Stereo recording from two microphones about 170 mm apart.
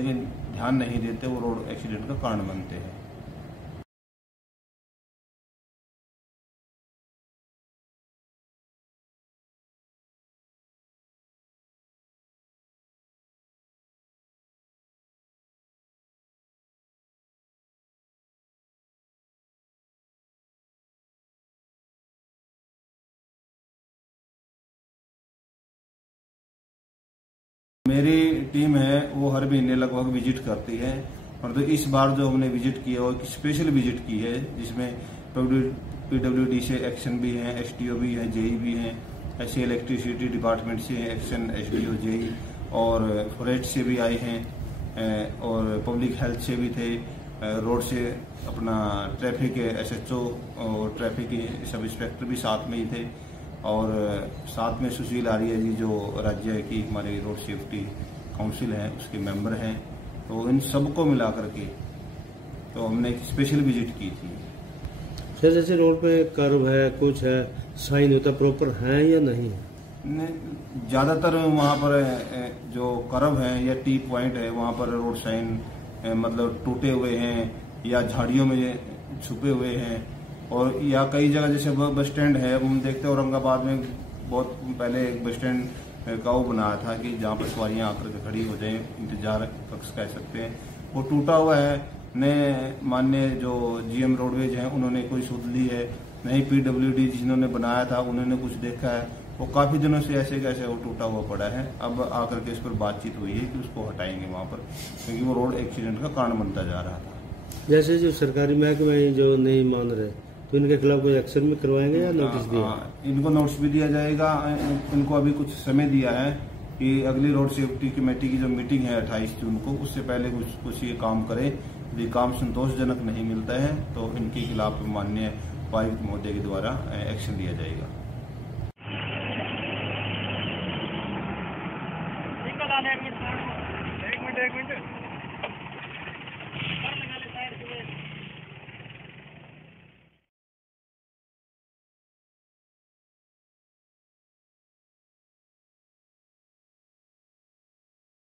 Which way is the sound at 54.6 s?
10° left (ahead or behind).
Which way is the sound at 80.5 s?
10° left (ahead or behind).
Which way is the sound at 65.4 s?
60° right (ahead or behind).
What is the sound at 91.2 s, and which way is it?
Mantra, 10° left (ahead or behind).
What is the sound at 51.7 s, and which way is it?
A man's voice, 10° left (ahead or behind).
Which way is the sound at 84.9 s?
10° left (ahead or behind).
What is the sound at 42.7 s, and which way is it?
A man's voice, 10° left (ahead or behind).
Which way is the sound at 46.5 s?
5° left (ahead or behind).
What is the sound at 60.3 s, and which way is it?
A man's voice, 10° left (ahead or behind).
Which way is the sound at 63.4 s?
10° left (ahead or behind).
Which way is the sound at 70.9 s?
10° left (ahead or behind).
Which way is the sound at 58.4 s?
5° left (ahead or behind).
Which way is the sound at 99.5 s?
10° left (ahead or behind).